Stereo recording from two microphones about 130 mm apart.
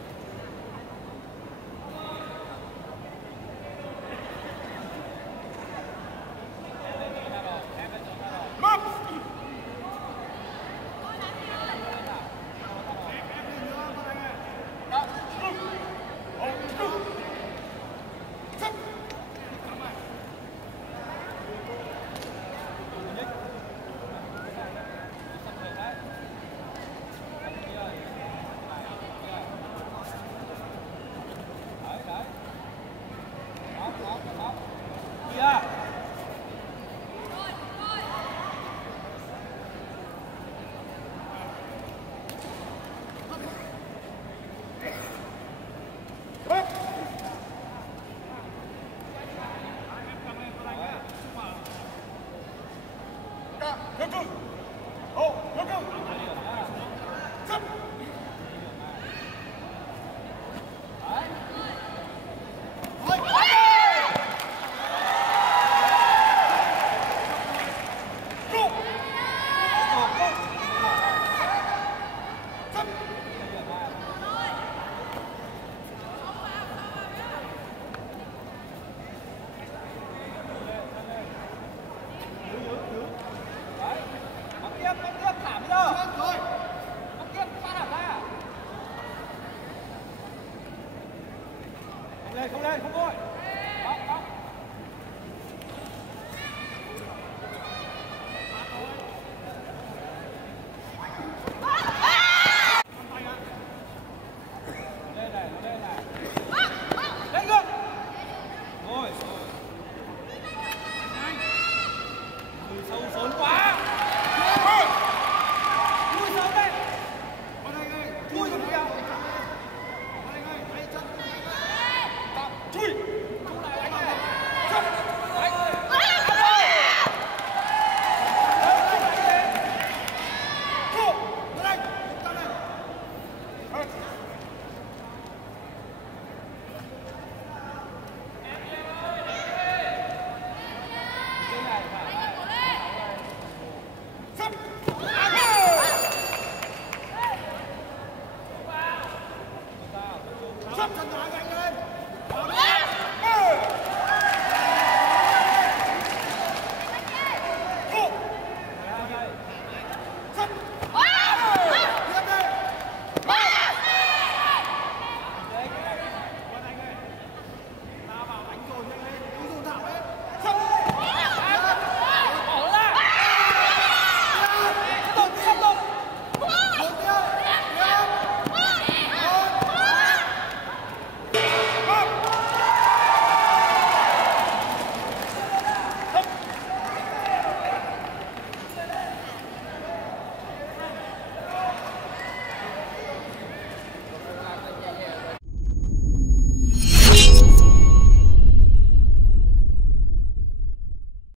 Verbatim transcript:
Không lên, không vội. Bóc, bóc. Lên này, lên này. Lên ngược. Rồi. Lùi sâu sớm quá. Lùi sớm đây. Lùi sớm kìa. Chui! Không lại đánh này! Chấp! Đánh! Cô! Đánh! Đánh! Đánh!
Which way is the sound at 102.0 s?
5° left (ahead or behind).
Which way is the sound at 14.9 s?
10° left (ahead or behind).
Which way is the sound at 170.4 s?
10° left (ahead or behind).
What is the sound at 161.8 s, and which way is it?
Basketball bounce, 15° left (ahead or behind).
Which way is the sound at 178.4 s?
5° left (ahead or behind).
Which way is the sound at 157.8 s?
10° left (ahead or behind).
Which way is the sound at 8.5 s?
10° left (ahead or behind).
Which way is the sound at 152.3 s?
15° left (ahead or behind).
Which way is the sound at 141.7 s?
20° left (ahead or behind).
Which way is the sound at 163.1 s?
5° left (ahead or behind).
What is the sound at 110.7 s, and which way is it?
Run, 10° left (ahead or behind).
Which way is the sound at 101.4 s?
20° left (ahead or behind).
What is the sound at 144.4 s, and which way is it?
Run, 10° left (ahead or behind).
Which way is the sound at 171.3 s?
20° left (ahead or behind).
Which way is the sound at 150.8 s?
10° left (ahead or behind).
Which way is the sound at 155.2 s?
15° left (ahead or behind).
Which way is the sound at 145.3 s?
10° left (ahead or behind).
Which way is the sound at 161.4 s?
25° left (ahead or behind).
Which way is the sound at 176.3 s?
5° left (ahead or behind).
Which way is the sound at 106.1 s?
10° left (ahead or behind).